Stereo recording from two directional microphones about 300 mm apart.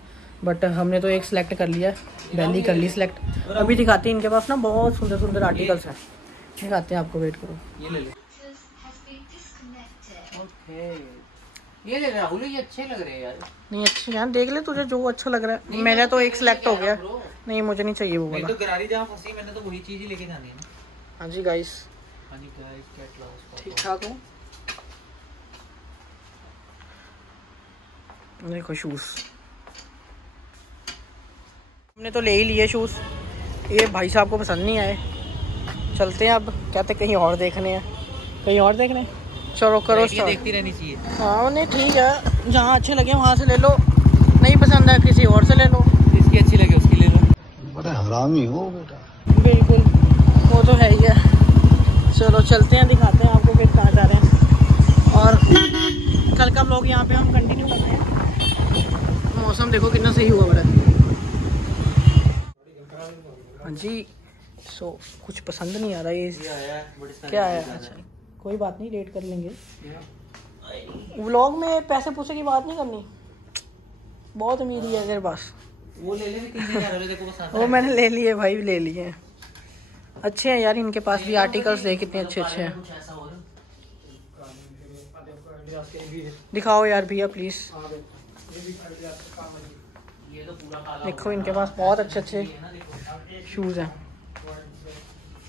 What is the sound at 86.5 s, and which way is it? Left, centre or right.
A woman's voice, centre.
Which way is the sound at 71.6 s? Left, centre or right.
Centre.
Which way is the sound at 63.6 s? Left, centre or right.
Centre.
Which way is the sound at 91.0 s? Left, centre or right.
Centre.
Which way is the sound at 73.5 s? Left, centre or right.
Centre.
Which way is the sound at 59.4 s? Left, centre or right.
Centre.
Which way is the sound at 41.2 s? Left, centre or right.
Centre.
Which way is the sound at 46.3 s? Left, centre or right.
Right.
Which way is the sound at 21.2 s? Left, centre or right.
Centre.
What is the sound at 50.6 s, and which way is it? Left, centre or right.
Speech, centre.